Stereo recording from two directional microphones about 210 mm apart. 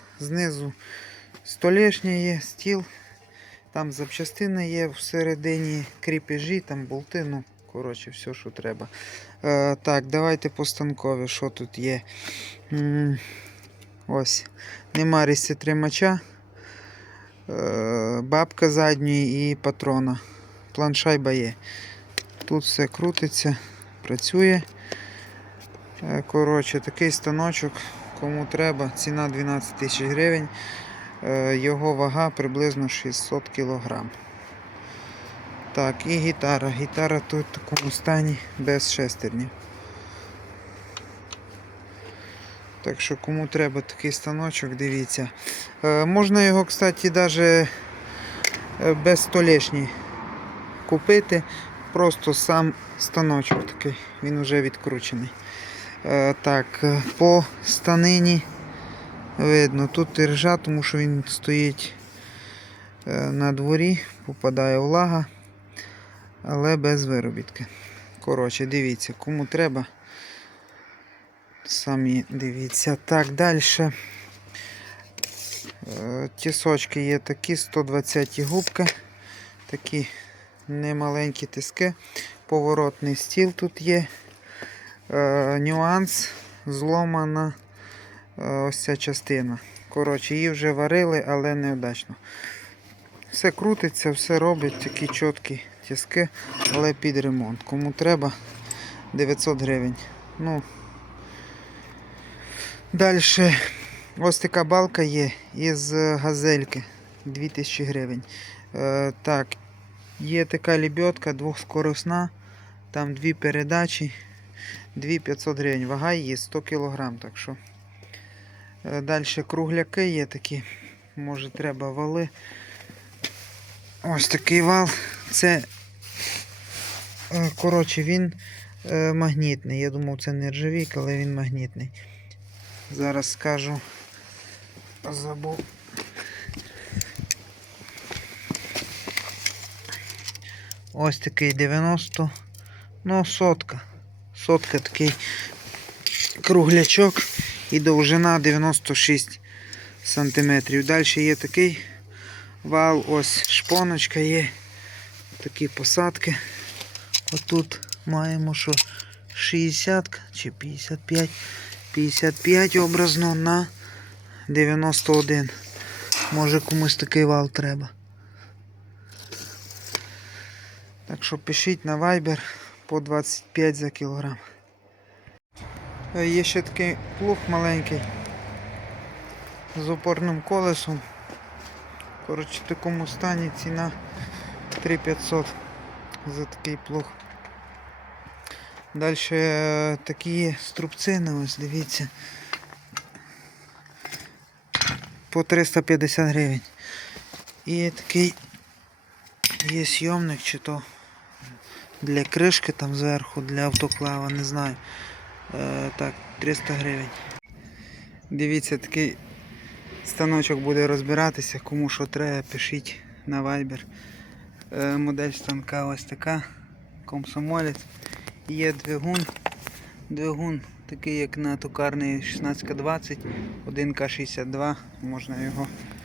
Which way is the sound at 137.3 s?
50° left (ahead or behind).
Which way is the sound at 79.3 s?
Centre (ahead or behind).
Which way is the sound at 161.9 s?
15° left (ahead or behind).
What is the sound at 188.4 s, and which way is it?
Speech, centre (ahead or behind).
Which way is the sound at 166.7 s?
Centre (ahead or behind).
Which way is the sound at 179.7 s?
Centre (ahead or behind).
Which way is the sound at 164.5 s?
Centre (ahead or behind).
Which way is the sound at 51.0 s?
5° left (ahead or behind).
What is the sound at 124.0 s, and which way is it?
Speech, 5° left (ahead or behind).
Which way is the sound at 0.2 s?
Centre (ahead or behind).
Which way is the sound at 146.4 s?
5° right (ahead or behind).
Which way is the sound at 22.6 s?
10° left (ahead or behind).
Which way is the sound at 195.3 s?
Centre (ahead or behind).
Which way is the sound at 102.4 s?
10° left (ahead or behind).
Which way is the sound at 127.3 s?
15° right (ahead or behind).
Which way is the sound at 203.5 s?
5° left (ahead or behind).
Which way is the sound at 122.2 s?
5° left (ahead or behind).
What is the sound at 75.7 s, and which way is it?
Speech, centre (ahead or behind).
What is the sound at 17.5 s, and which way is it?
Speech, 5° left (ahead or behind).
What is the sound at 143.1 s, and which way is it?
Speech, 5° right (ahead or behind).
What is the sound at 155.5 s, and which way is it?
Speech, 5° left (ahead or behind).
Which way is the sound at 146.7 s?
5° right (ahead or behind).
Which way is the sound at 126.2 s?
45° left (ahead or behind).